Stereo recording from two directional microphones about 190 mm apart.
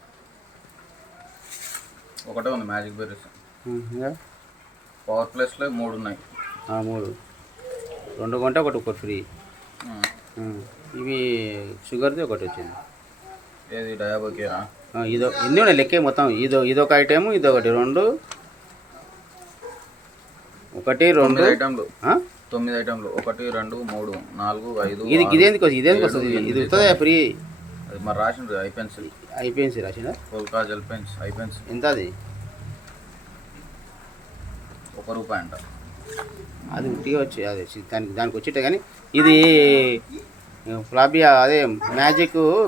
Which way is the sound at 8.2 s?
10° right (ahead or behind).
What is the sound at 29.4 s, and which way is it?
Speech, 20° right (ahead or behind).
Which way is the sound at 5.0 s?
Centre (ahead or behind).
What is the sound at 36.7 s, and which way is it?
Speech, 15° right (ahead or behind).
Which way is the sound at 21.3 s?
15° right (ahead or behind).